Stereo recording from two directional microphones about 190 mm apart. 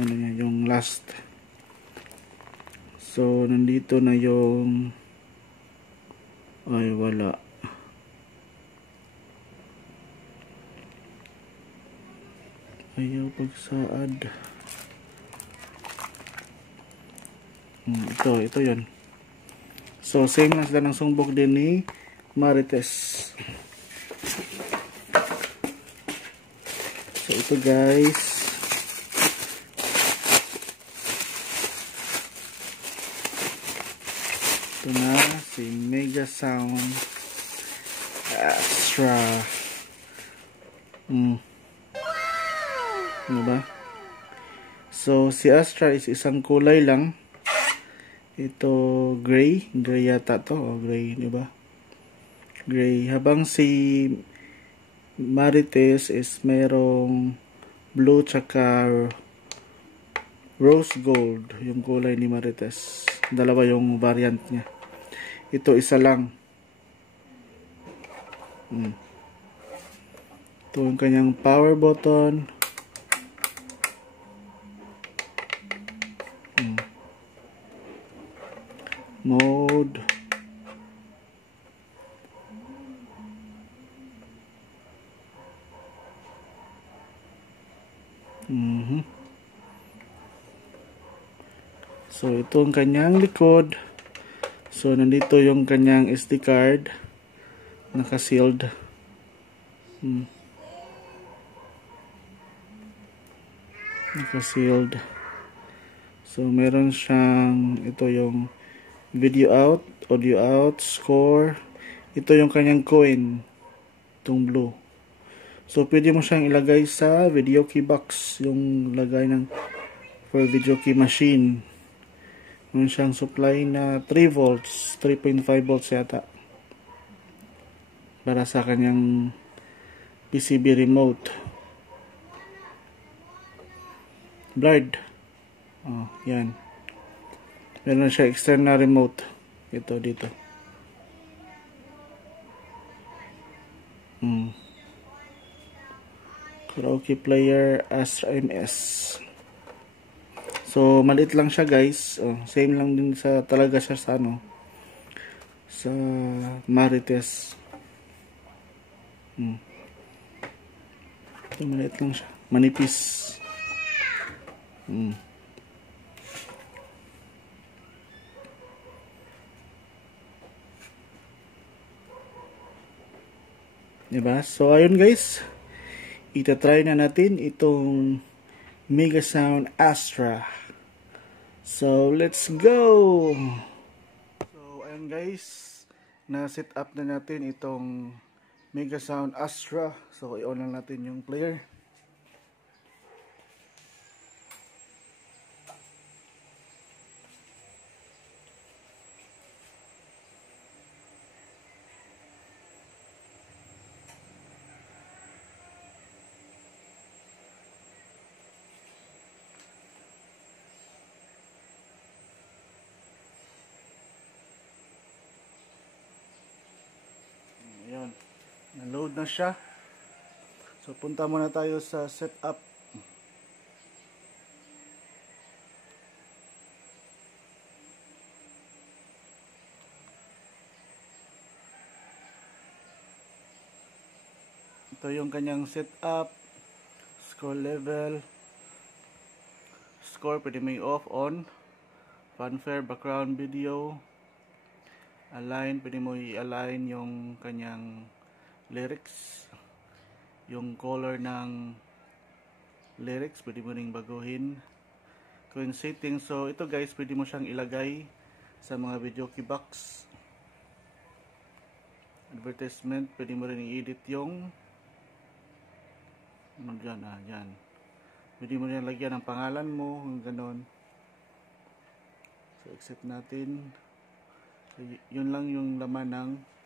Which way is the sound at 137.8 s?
45° left (ahead or behind).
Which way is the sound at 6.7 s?
55° left (ahead or behind).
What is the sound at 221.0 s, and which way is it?
Speech, 20° right (ahead or behind).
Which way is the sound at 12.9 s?
55° left (ahead or behind).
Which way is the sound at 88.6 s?
40° left (ahead or behind).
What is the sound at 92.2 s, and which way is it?
Speech, 45° left (ahead or behind).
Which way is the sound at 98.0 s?
45° left (ahead or behind).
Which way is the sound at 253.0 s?
10° right (ahead or behind).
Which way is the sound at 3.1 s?
55° left (ahead or behind).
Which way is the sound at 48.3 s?
50° left (ahead or behind).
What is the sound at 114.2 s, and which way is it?
Speech, 45° left (ahead or behind).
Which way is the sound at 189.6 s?
20° left (ahead or behind).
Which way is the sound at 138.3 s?
45° left (ahead or behind).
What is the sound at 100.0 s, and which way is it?
Speech, 40° left (ahead or behind).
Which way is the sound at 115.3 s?
45° left (ahead or behind).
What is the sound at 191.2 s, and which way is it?
Speech, 25° left (ahead or behind).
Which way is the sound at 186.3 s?
Centre (ahead or behind).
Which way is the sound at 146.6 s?
40° left (ahead or behind).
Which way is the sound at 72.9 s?
20° left (ahead or behind).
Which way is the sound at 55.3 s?
55° left (ahead or behind).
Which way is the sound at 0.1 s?
50° left (ahead or behind).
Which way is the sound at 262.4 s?
10° right (ahead or behind).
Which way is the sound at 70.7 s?
45° left (ahead or behind).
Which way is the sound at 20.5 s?
50° left (ahead or behind).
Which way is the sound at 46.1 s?
50° left (ahead or behind).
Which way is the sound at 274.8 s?
15° right (ahead or behind).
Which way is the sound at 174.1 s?
45° left (ahead or behind).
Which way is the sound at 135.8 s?
40° left (ahead or behind).